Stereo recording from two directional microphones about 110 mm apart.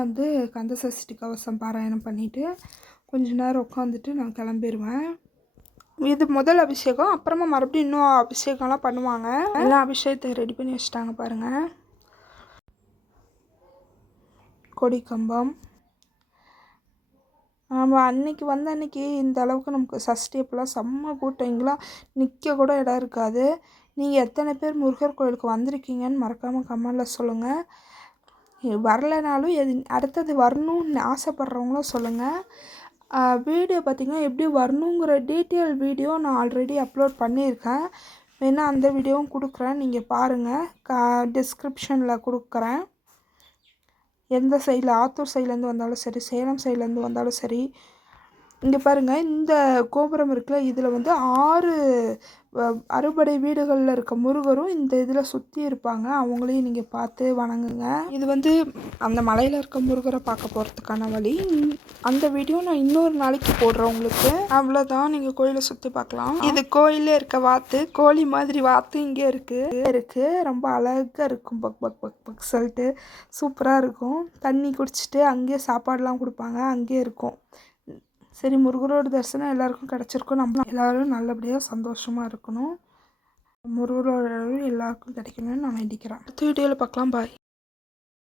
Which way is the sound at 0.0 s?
10° left (ahead or behind).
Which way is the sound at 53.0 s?
15° right (ahead or behind).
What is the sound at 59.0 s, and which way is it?
Speech, 10° right (ahead or behind).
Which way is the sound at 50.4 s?
Centre (ahead or behind).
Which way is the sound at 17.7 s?
10° right (ahead or behind).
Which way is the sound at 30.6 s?
20° right (ahead or behind).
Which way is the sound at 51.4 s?
20° right (ahead or behind).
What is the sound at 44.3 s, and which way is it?
Speech, centre (ahead or behind).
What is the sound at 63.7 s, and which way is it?
A woman's voice, 10° left (ahead or behind).